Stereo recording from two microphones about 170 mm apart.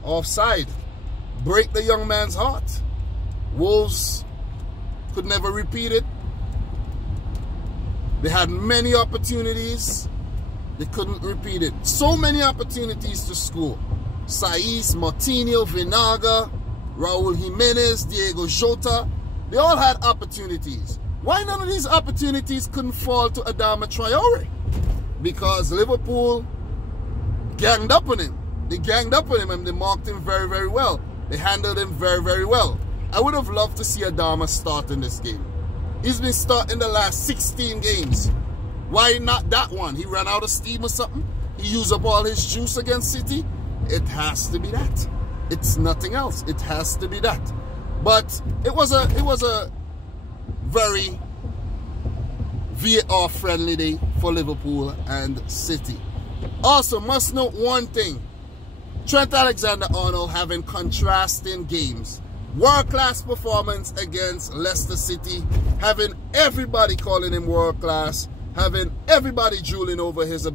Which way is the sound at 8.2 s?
15° left (ahead or behind).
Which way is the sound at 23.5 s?
15° left (ahead or behind).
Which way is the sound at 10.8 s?
15° left (ahead or behind).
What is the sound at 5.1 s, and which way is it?
Speech, 15° left (ahead or behind).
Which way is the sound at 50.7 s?
15° left (ahead or behind).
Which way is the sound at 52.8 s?
15° left (ahead or behind).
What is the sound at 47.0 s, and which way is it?
Speech, 15° left (ahead or behind).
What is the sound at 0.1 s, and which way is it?
Speech, 20° left (ahead or behind).